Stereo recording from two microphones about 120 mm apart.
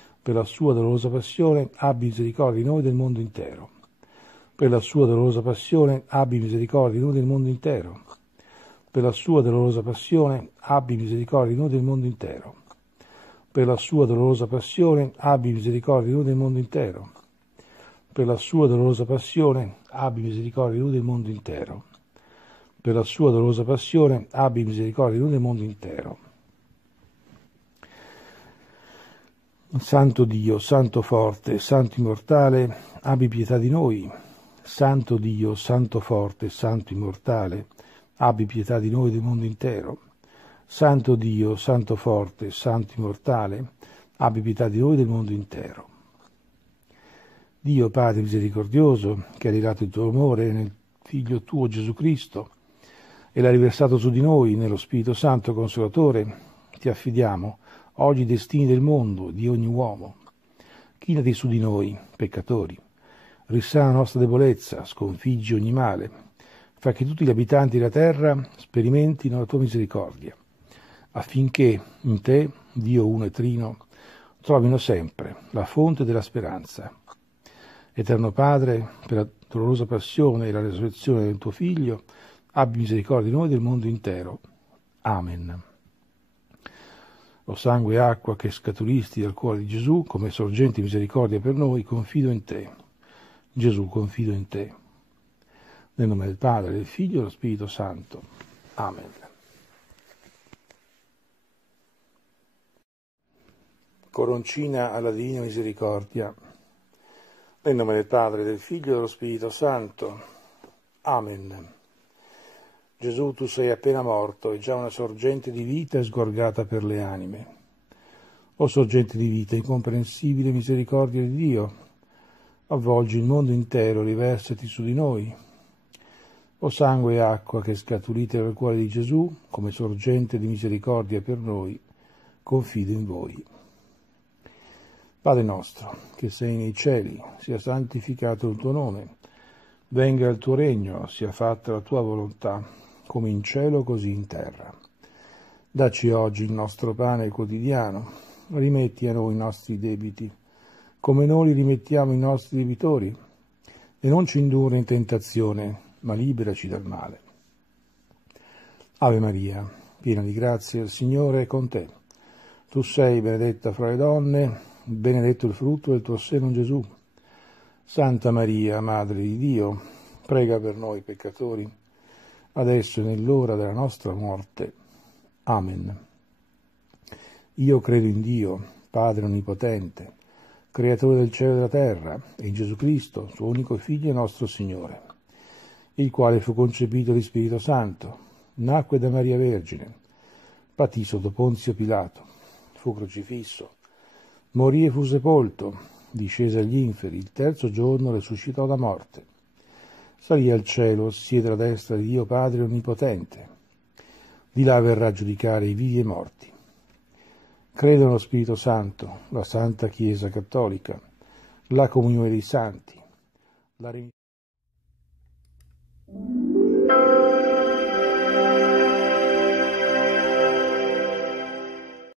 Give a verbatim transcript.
Per la sua dolorosa passione, abbi misericordia di noi del mondo intero. Per la sua dolorosa passione, abbi misericordia di noi del mondo intero. Per la sua dolorosa passione, abbi misericordia di noi del mondo intero. Per la sua dolorosa passione, abbi misericordia di noi del mondo intero. Per la sua dolorosa passione, abbi misericordia di noi del mondo intero. Per la sua dolorosa passione, abbi misericordia di noi del mondo intero. Santo Dio, Santo forte, Santo immortale, abbi pietà di noi. Santo Dio, Santo forte, Santo immortale, abbi pietà di noi del mondo intero. Santo Dio, Santo forte, Santo immortale, abbi pietà di noi del mondo intero. Dio Padre misericordioso, che ha rivelato il tuo amore nel Figlio tuo Gesù Cristo e l'ha riversato su di noi nello Spirito Santo Consolatore, ti affidiamo oggi i destini del mondo, di ogni uomo. Chinati su di noi, peccatori, risana la nostra debolezza, sconfiggi ogni male, fa che tutti gli abitanti della terra sperimentino la tua misericordia, affinché in te, Dio uno e trino, trovino sempre la fonte della speranza. Eterno Padre, per la dolorosa passione e la resurrezione del tuo Figlio, abbi misericordia di noi e del mondo intero. Amen. O sangue e acqua che scaturisti dal cuore di Gesù, come sorgente di misericordia per noi, confido in te. Gesù, confido in te. Nel nome del Padre, del Figlio e dello Spirito Santo. Amen. Coroncina alla Divina Misericordia. Nel nome del Padre, del Figlio e dello Spirito Santo. Amen. Gesù, tu sei appena morto e già una sorgente di vita è sgorgata per le anime. O sorgente di vita, incomprensibile misericordia di Dio, avvolgi il mondo intero, riversati su di noi. O sangue e acqua che scaturite dal cuore di Gesù, come sorgente di misericordia per noi, confido in voi. Padre nostro, che sei nei cieli, sia santificato il tuo nome, venga il tuo regno, sia fatta la tua volontà, come in cielo così in terra. Dacci oggi il nostro pane quotidiano, rimetti a noi i nostri debiti, come noi li rimettiamo ai nostri debitori, e non ci indurre in tentazione, ma liberaci dal male. Ave Maria, piena di grazia, il Signore è con te. Tu sei benedetta fra le donne, benedetto il frutto del tuo seno, Gesù. Santa Maria, Madre di Dio, prega per noi peccatori, adesso e nell'ora della nostra morte. Amen. Io credo in Dio, Padre Onnipotente, Creatore del cielo e della terra, e in Gesù Cristo, suo unico Figlio e nostro Signore, il quale fu concepito di Spirito Santo, nacque da Maria Vergine, patì sotto Ponzio Pilato, fu crocifisso, morì e fu sepolto, discese agli inferi, il terzo giorno risuscitò da morte. Salì al cielo, siede alla destra di Dio Padre Onnipotente. Di là verrà a giudicare i vivi e i morti. Credo nello Spirito Santo, la Santa Chiesa Cattolica, la comunione dei santi, la remissione.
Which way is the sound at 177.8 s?
30° left (ahead or behind).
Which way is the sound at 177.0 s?
30° left (ahead or behind).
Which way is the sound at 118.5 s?
25° left (ahead or behind).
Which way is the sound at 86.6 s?
10° left (ahead or behind).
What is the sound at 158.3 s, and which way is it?
A man's voice, 25° left (ahead or behind).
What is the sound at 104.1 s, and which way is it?
Speech, 30° left (ahead or behind).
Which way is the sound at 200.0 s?
30° left (ahead or behind).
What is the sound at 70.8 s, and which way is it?
Speech, centre (ahead or behind).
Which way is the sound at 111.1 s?
30° left (ahead or behind).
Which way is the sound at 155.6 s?
25° left (ahead or behind).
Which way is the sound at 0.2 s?
20° left (ahead or behind).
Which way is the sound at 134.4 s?
30° left (ahead or behind).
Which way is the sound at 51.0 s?
5° left (ahead or behind).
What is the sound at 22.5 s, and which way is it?
Speech, 15° left (ahead or behind).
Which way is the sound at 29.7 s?
20° left (ahead or behind).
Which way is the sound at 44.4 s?
15° left (ahead or behind).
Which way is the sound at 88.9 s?
5° left (ahead or behind).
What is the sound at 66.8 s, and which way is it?
Speech, 10° left (ahead or behind).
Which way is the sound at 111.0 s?
30° left (ahead or behind).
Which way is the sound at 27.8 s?
15° left (ahead or behind).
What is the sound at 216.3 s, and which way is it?
Music, 75° right (ahead or behind).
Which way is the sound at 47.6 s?
20° left (ahead or behind).